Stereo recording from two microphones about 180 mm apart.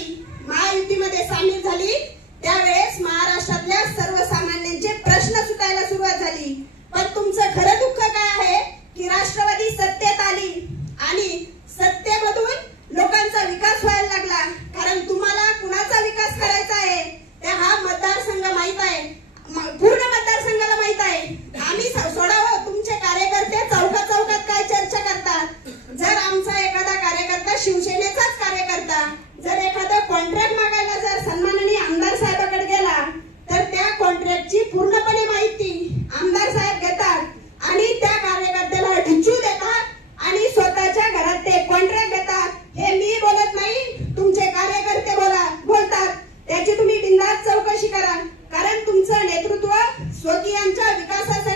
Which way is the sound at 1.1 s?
35° left (ahead or behind).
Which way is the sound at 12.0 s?
35° left (ahead or behind).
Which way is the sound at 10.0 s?
35° left (ahead or behind).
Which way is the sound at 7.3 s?
35° left (ahead or behind).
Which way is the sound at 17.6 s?
35° left (ahead or behind).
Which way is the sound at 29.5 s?
35° left (ahead or behind).